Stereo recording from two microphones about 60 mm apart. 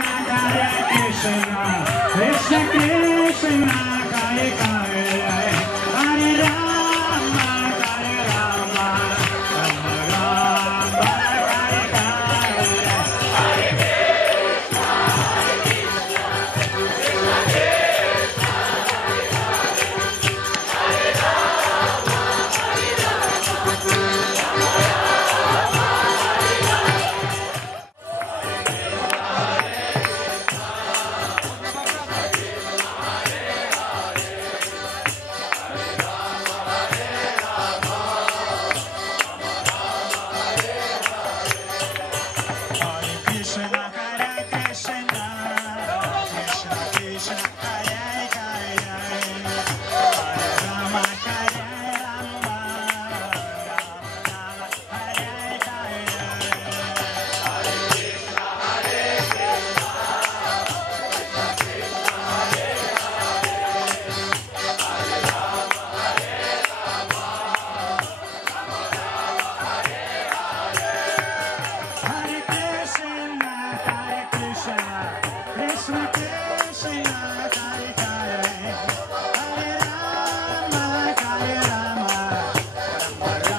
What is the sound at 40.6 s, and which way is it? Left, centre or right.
Music, centre.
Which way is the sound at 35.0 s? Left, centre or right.
Centre.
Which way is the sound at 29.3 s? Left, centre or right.
Right.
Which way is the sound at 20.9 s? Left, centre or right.
Centre.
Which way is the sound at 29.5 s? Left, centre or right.
Right.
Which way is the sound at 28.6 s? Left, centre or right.
Right.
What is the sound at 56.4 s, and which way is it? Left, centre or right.
Music, centre.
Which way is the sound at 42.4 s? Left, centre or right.
Centre.